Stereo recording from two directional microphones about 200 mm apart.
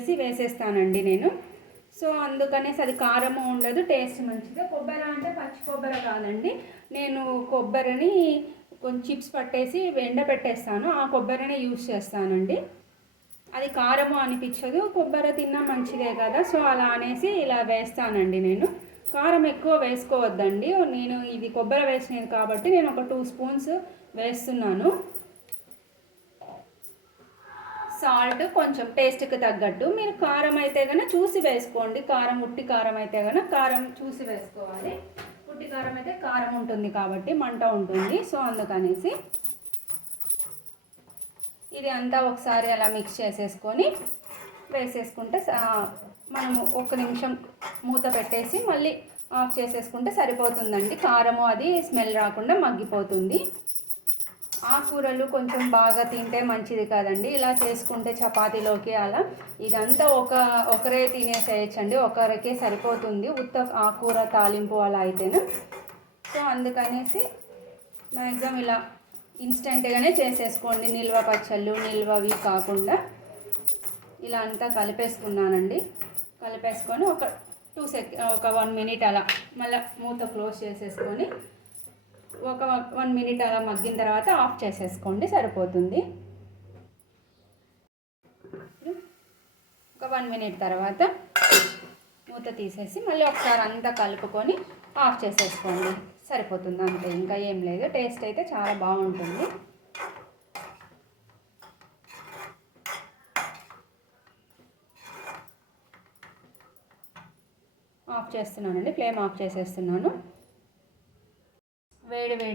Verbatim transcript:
వేసేస్తానండి నేను. సో అందుకనేసి అది కారము ఉండదు, టేస్ట్ మంచిగా. కొబ్బరి అంటే పచ్చి కొబ్బరి కాదండి, నేను కొబ్బరిని కొంచెం చిప్స్ పట్టేసి ఎండబెట్టేస్తాను, ఆ కొబ్బరిని యూజ్ చేస్తానండి. అది కారము అనిపించదు, కొబ్బరి తిన్నా మంచిదే కదా, సో అలా అనేసి ఇలా వేస్తానండి నేను. కారం ఎక్కువ వేసుకోవద్దండి, నేను ఇది కొబ్బరి వేసినది కాబట్టి నేను ఒక టూ స్పూన్స్ వేస్తున్నాను. సాల్ట్ కొంచెం టేస్ట్కి తగ్గట్టు, మీరు కారం అయితే కనుక చూసి వేసుకోండి. కారం ఉట్టి కారం అయితే కనుక కారం చూసి వేసుకోవాలి, ఉట్టి కారం అయితే కారం ఉంటుంది కాబట్టి మంట ఉంటుంది, సో అందుకనేసి ఇది అంతా ఒకసారి అలా మిక్స్ చేసేసుకొని వేసేసుకుంటే మనము ఒక నిమిషం మూత పెట్టేసి మళ్ళీ ఆఫ్ చేసేసుకుంటే సరిపోతుందండి. కారము అది స్మెల్ రాకుండా మగ్గిపోతుంది. ఆకుకూరలు కొంచెం బాగా తింటే మంచిది కదండి, ఇలా చేసుకుంటే చపాతీలోకి అలా ఇదంతా ఒక ఒకరే తినేసేయచ్చండి, ఒకరికే సరిపోతుంది ఉత్త ఆకుకూర తాలింపు అలా అయితేనే. సో అందుకనేసి మ్యాక్సిమం ఇలా ఇన్స్టెంట్గానే చేసేసుకోండి, నిల్వ పచ్చళ్ళు నిల్వవి కాకుండా. ఇలా అంతా కలిపేసుకున్నానండి, కలిపేసుకొని ఒక టూ సెక్ ఒక వన్ మినిట్ అలా మళ్ళీ మూత క్లోజ్ చేసేసుకొని ఒక వన్ మినిట్ అలా మగ్గిన తర్వాత ఆఫ్ చేసేసుకోండి, సరిపోతుంది. ఒక వన్ మినిట్ తర్వాత మూత తీసేసి మళ్ళీ ఒకసారి అంతా కలుపుకొని ఆఫ్ చేసేసుకోండి, సరిపోతుంది అంతే, ఇంకా ఏం లేదు. టేస్ట్ అయితే చాలా బాగుంటుంది. ఆఫ్ చేస్తున్నానండి, ఫ్లేమ్ ఆఫ్ చేసేస్తున్నాను. వేడి వేడి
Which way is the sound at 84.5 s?
35° right (ahead or behind).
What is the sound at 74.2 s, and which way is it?
Cutlery, 40° right (ahead or behind).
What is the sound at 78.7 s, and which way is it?
Cutlery, 35° right (ahead or behind).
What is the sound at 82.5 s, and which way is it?
A woman's voice, 40° right (ahead or behind).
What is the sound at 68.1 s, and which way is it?
A woman's voice, 40° right (ahead or behind).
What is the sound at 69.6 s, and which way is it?
Cutlery, 40° right (ahead or behind).